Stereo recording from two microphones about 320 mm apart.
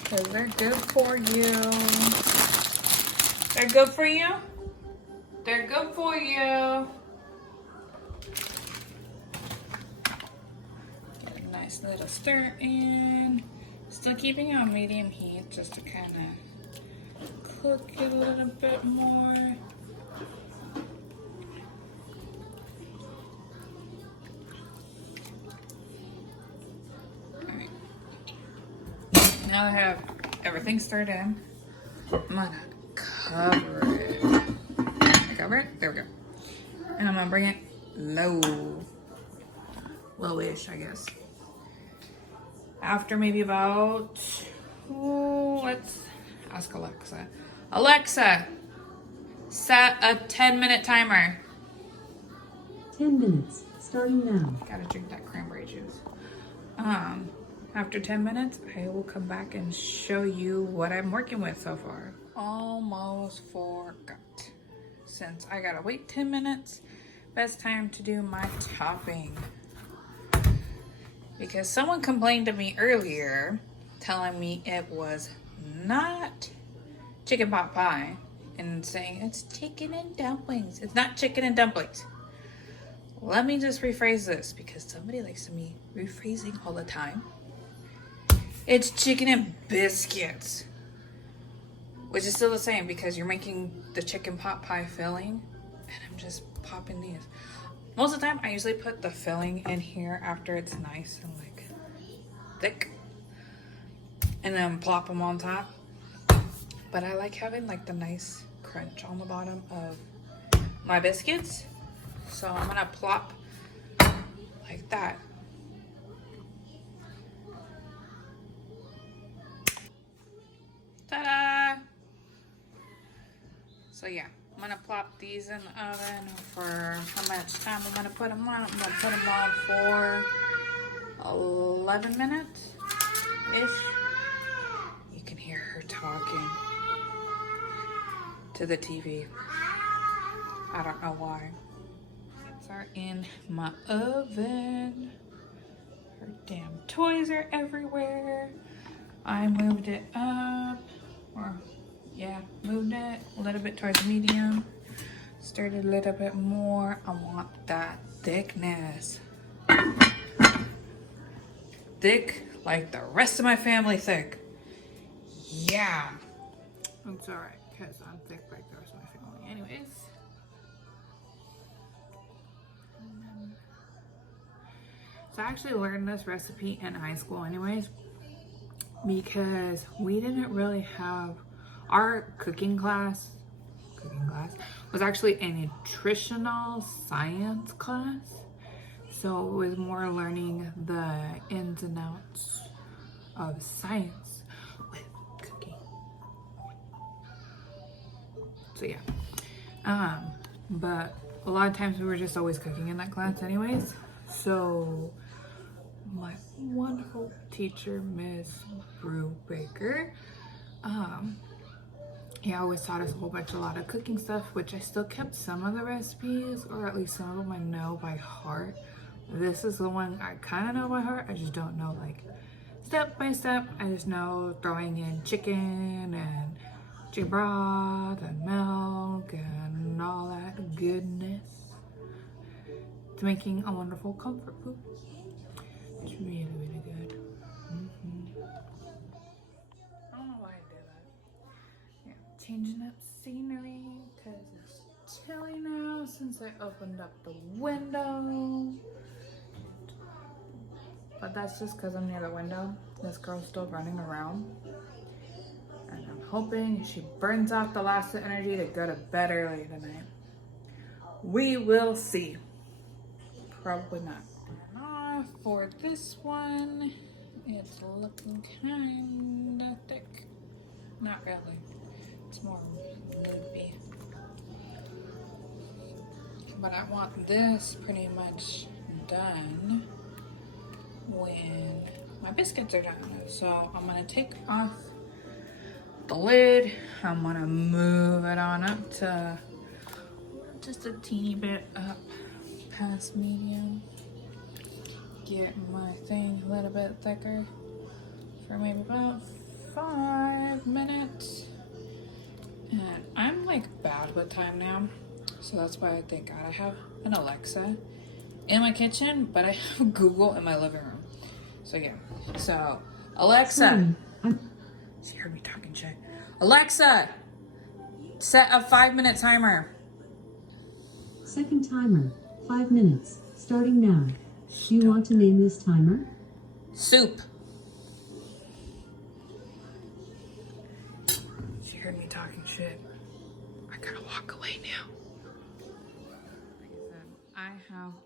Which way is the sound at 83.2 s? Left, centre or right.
Centre.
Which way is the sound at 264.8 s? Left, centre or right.
Centre.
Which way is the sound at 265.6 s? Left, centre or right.
Centre.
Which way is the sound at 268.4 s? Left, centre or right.
Centre.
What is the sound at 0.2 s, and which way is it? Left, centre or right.
A woman's voice, centre.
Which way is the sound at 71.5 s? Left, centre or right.
Centre.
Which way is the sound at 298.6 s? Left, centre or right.
Centre.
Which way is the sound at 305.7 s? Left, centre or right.
Centre.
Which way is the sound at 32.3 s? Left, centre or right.
Centre.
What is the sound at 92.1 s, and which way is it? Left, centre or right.
A woman's voice, centre.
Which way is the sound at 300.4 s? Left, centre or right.
Centre.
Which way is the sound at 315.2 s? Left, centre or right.
Centre.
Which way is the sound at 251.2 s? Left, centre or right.
Centre.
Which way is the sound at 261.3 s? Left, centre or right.
Centre.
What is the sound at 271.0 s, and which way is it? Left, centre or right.
A woman's voice, centre.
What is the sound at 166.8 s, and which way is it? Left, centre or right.
Music, centre.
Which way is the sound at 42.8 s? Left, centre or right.
Centre.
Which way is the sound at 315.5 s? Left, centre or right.
Centre.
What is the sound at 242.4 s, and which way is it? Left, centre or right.
Speech, centre.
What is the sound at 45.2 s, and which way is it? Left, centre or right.
Music, centre.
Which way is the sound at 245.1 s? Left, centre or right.
Centre.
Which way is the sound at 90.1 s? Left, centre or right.
Centre.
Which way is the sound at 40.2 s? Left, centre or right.
Centre.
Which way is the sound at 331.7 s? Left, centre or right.
Centre.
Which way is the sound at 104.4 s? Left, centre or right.
Centre.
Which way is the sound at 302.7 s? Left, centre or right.
Centre.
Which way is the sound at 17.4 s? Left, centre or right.
Centre.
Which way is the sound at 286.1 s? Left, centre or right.
Centre.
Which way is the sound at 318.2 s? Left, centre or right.
Centre.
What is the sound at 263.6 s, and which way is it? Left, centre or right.
Speech, centre.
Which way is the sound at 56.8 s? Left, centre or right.
Centre.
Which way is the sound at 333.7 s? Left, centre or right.
Centre.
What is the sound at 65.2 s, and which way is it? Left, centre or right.
Speech, centre.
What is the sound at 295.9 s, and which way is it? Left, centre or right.
A woman's voice, centre.